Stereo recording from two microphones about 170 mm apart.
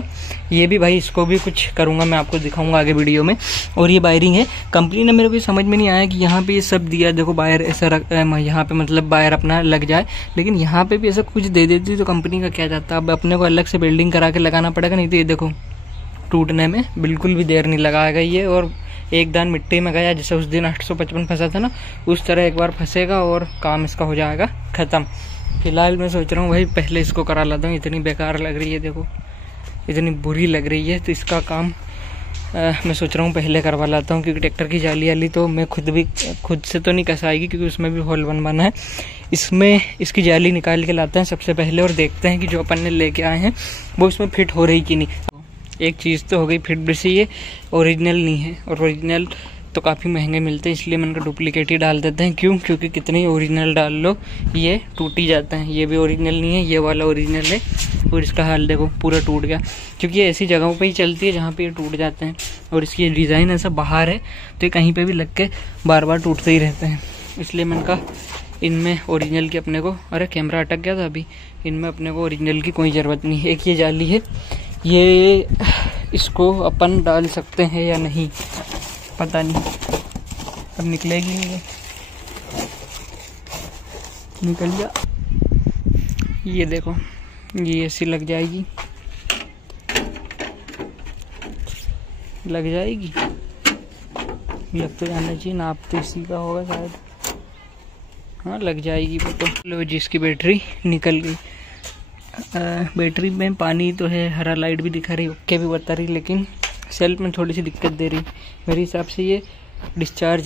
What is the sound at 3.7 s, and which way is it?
Speech, 35° left (ahead or behind).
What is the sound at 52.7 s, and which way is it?
Speech, 25° right (ahead or behind).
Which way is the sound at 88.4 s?
20° left (ahead or behind).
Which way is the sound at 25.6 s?
30° left (ahead or behind).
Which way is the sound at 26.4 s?
5° left (ahead or behind).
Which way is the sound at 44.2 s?
15° left (ahead or behind).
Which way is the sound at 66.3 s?
Centre (ahead or behind).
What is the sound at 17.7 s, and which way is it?
Speech, centre (ahead or behind).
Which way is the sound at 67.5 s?
5° right (ahead or behind).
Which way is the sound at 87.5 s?
10° left (ahead or behind).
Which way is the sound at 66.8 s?
15° left (ahead or behind).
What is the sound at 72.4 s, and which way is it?
Speech, 10° left (ahead or behind).